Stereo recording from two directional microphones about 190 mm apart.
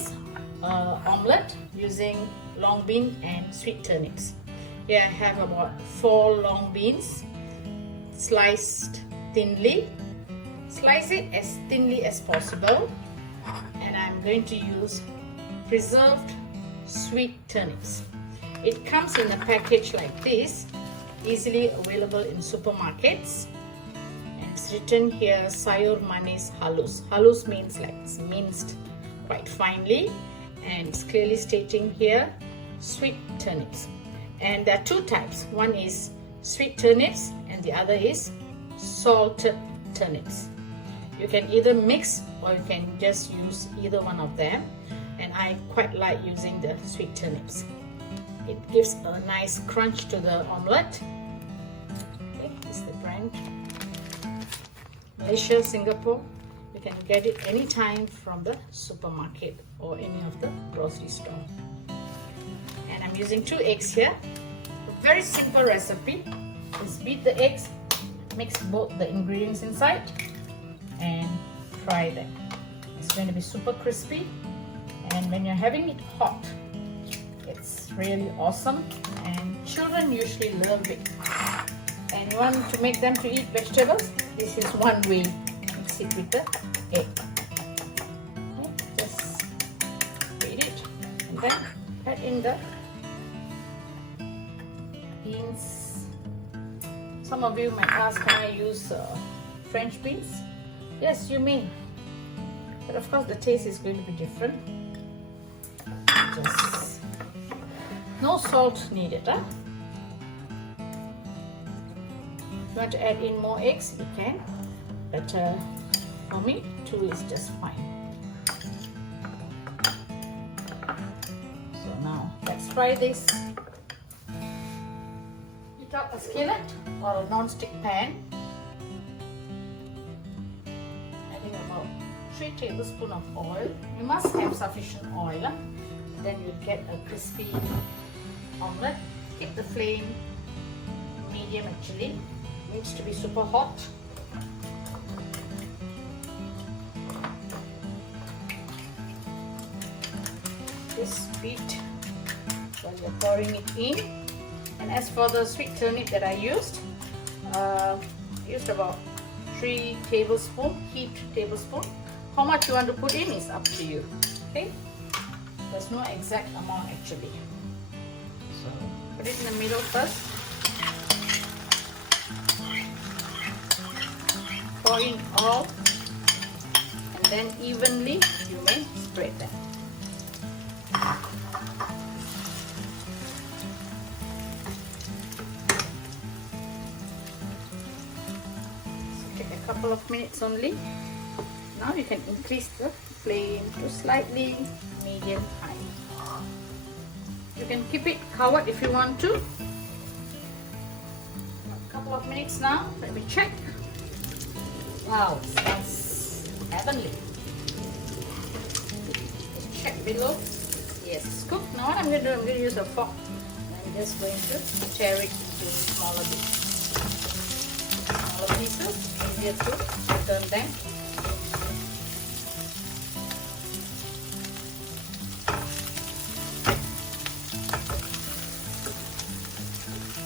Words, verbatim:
uh, omelette using long bean and sweet turnips. Here I have about four long beans sliced thinly. Slice it as thinly as possible, and I'm going to use preserved sweet turnips. It comes in a package like this, easily available in supermarkets, and it's written here sayur manis halus. Halus means like it's minced quite finely, and it's clearly stating here sweet turnips. And there are two types. One is sweet turnips and the other is salted turnips. You can either mix or you can just use either one of them, and I quite like using the sweet turnips. It gives a nice crunch to the omelette. Okay, this is the brand. Malaysia, Singapore. You can get it anytime from the supermarket or any of the grocery store. And I'm using two eggs here. A very simple recipe. Just beat the eggs, mix both the ingredients inside, and fry them. It's going to be super crispy, and when you're having it hot, it's really awesome, and children usually love it. And you want to make them to eat vegetables, this is one way. Mix it with the egg. Okay, just beat it, and then add in the beans. Some of you might ask, can I use uh, French beans? Yes, you may, but of course the taste is going to be different. Just no salt needed. Huh? If you want to add in more eggs, you can, but uh, for me, two is just fine. So now let's fry this. Heat up a skillet or a non-stick pan. About three tablespoons of oil. You must have sufficient oil, huh? Then you get a crispy omelette. Keep the flame medium actually. It needs to be super hot. Just beat while you're pouring it in. And as for the sweet turnip that I used, uh, I used about three tablespoons, heaped tablespoon. How much you want to put in is up to you. Okay, there's no exact amount actually. So put it in the middle first. Pour in all, and then evenly you may spread them. Couple of minutes only. Now you can increase the flame to slightly medium high. You can keep it covered if you want to. A couple of minutes now. Let me check. Wow, it smells heavenly. Just check below. Yes, it's cooked. Now what I'm going to do, I'm going to use a fork. I'm just going to tear it into smaller bits. Pieces, easier to turn them.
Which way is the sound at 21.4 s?
40° right (ahead or behind).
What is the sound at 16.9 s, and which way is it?
Music, 35° right (ahead or behind).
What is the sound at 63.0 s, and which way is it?
A woman's voice, 35° right (ahead or behind).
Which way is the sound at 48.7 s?
35° right (ahead or behind).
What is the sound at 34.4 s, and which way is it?
Speech, 35° right (ahead or behind).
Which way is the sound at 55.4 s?
30° right (ahead or behind).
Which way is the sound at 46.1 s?
35° right (ahead or behind).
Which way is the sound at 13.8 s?
40° right (ahead or behind).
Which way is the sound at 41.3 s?
35° right (ahead or behind).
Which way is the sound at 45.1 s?
35° right (ahead or behind).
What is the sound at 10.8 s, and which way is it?
Speech, 40° right (ahead or behind).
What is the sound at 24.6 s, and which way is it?
Speech, 35° right (ahead or behind).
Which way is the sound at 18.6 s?
35° right (ahead or behind).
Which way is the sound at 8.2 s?
35° right (ahead or behind).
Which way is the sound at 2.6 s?
40° right (ahead or behind).